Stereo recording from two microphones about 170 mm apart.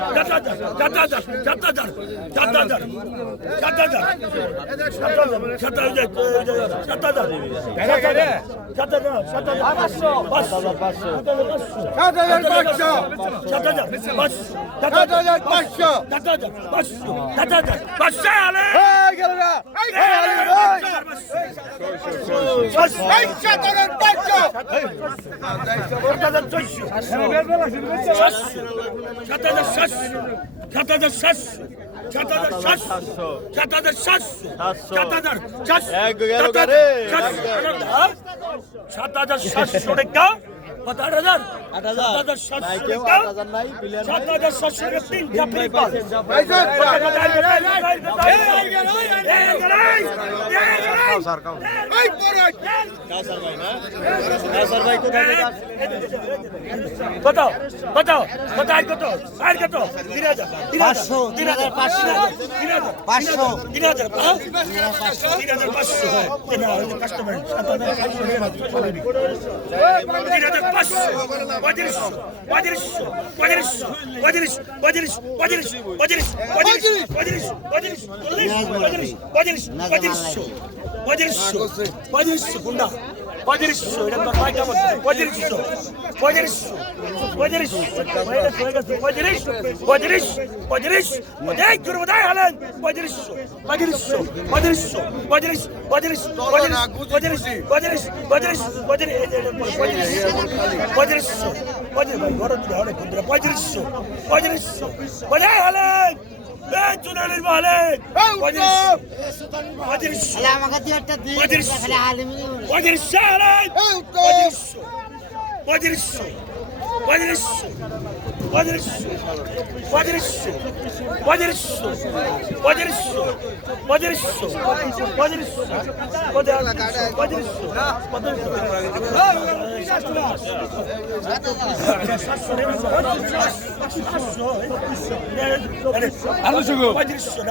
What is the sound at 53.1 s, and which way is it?
A man's voice, 45° right (ahead or behind).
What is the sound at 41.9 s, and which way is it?
A man's voice, 40° left (ahead or behind).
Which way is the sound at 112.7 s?
45° right (ahead or behind).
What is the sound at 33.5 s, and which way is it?
Speech, 80° right.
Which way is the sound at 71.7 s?
90° right.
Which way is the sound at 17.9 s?
Centre (ahead or behind).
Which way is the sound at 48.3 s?
45° right (ahead or behind).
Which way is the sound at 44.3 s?
55° left (ahead or behind).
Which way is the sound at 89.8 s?
Centre (ahead or behind).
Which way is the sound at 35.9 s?
30° left (ahead or behind).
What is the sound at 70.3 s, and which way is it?
Speech, 90° right.